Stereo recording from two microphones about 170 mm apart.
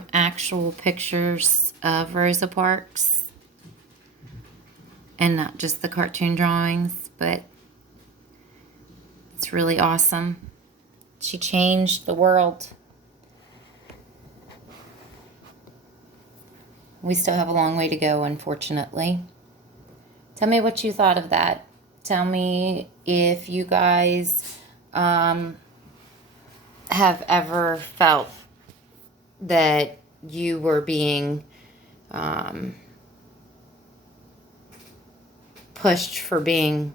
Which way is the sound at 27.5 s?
15° left (ahead or behind).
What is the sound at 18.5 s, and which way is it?
A woman's voice, 40° right (ahead or behind).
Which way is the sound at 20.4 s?
40° right (ahead or behind).